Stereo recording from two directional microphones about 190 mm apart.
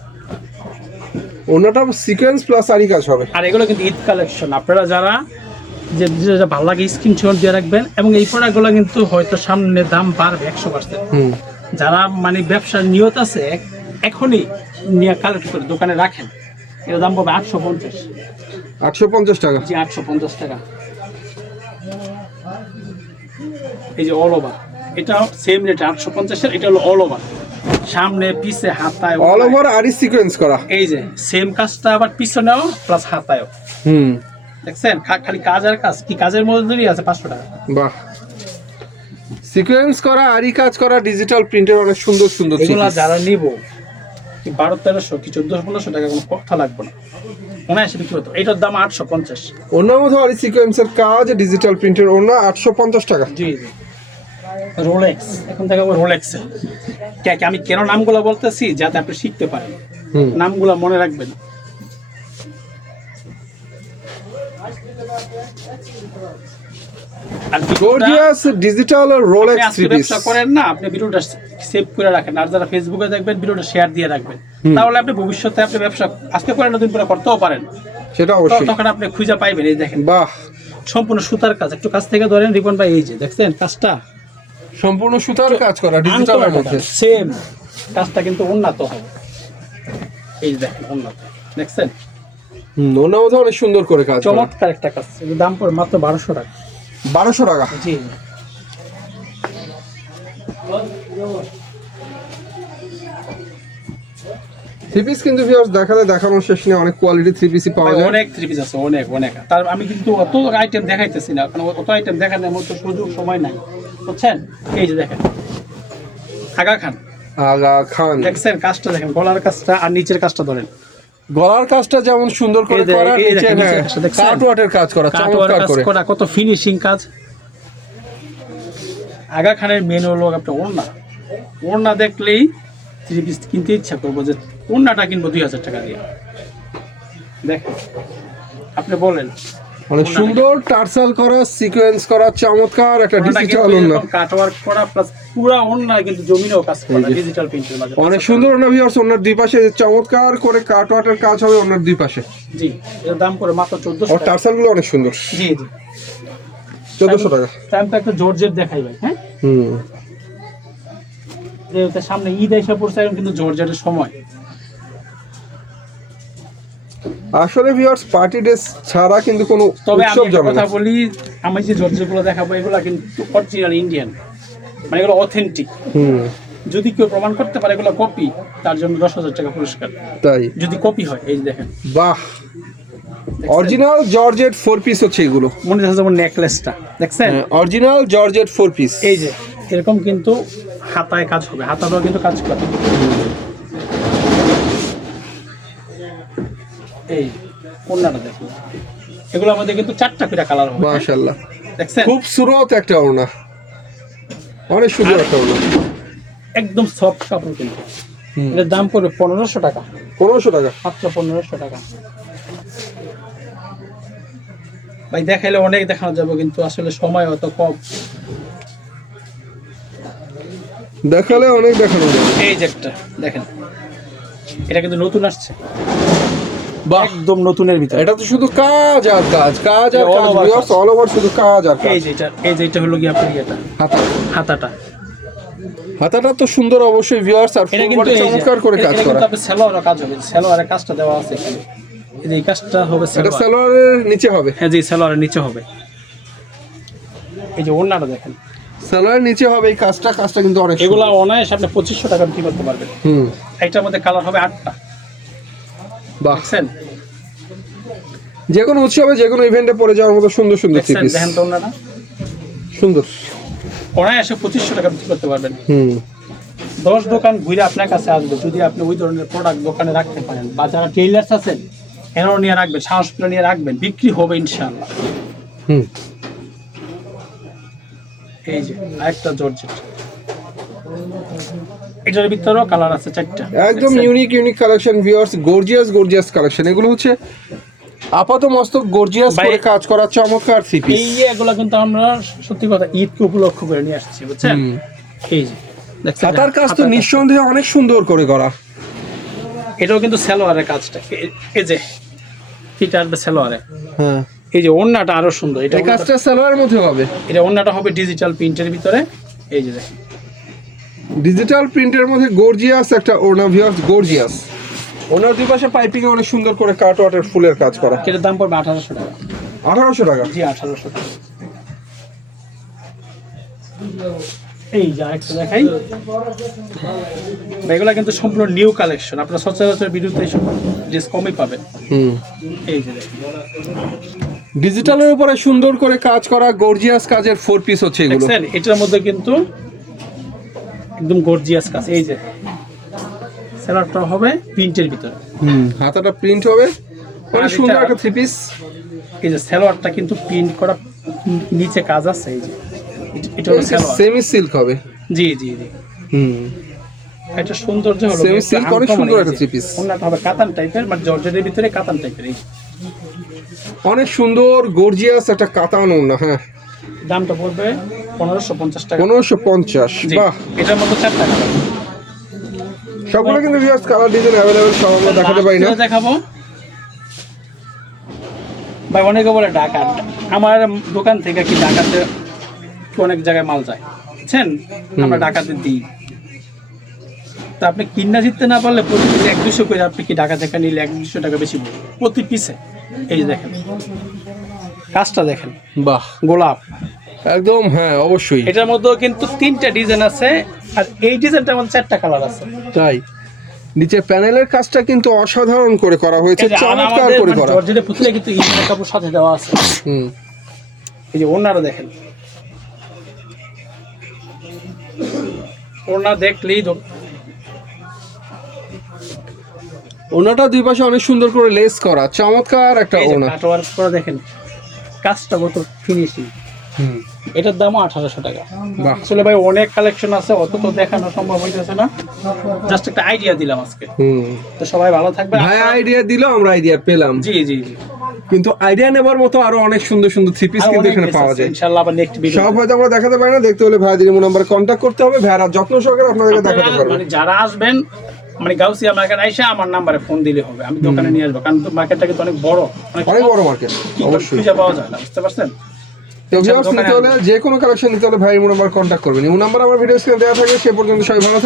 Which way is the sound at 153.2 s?
20° right (ahead or behind).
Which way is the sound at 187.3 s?
35° right (ahead or behind).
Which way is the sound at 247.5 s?
10° right (ahead or behind).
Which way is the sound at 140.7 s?
60° right (ahead or behind).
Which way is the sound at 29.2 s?
50° right (ahead or behind).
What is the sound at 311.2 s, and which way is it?
Speech, 55° right (ahead or behind).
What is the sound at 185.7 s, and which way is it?
Speech, 15° right (ahead or behind).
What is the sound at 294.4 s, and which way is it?
A man's voice, 5° left (ahead or behind).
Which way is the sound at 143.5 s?
60° right (ahead or behind).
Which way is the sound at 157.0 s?
60° right (ahead or behind).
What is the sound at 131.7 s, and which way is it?
Speech, 5° left (ahead or behind).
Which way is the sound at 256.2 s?
60° right (ahead or behind).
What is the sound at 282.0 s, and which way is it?
A man's voice, 5° right (ahead or behind).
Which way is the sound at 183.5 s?
35° right (ahead or behind).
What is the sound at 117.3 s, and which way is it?
Speech, 45° right (ahead or behind).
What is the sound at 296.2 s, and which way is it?
Speech, 45° right (ahead or behind).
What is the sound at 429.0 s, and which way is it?
Speech, 15° right (ahead or behind).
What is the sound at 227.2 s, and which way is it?
Speech, 20° right (ahead or behind).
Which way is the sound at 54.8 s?
20° left (ahead or behind).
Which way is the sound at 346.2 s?
60° right (ahead or behind).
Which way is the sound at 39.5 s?
65° right (ahead or behind).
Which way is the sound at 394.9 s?
10° right (ahead or behind).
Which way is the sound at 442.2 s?
45° right (ahead or behind).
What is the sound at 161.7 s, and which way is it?
Speech, 15° left (ahead or behind).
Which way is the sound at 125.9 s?
25° right (ahead or behind).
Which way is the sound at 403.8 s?
55° right (ahead or behind).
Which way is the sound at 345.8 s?
60° right (ahead or behind).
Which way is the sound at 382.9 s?
10° right (ahead or behind).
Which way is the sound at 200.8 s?
60° right (ahead or behind).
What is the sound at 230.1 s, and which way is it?
Speech, 20° right (ahead or behind).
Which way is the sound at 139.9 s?
40° right (ahead or behind).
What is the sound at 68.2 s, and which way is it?
Speech, 45° right (ahead or behind).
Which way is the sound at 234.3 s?
10° right (ahead or behind).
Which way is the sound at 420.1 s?
40° right (ahead or behind).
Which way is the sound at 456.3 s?
50° right (ahead or behind).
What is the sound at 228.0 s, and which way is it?
Speech, 30° right (ahead or behind).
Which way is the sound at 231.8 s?
15° right (ahead or behind).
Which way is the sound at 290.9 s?
20° right (ahead or behind).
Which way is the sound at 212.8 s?
15° right (ahead or behind).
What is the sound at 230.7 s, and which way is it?
Speech, 25° right (ahead or behind).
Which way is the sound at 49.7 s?
40° right (ahead or behind).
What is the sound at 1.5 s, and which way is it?
Speech, 45° right (ahead or behind).